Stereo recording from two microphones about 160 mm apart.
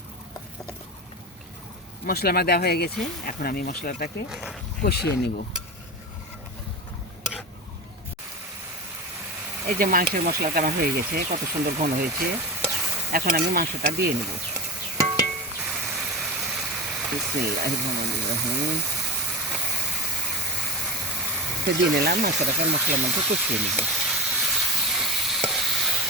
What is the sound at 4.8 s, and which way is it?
Speech, 85° left.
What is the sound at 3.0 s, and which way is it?
Speech, 65° left (ahead or behind).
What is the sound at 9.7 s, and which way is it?
Speech, 65° right (ahead or behind).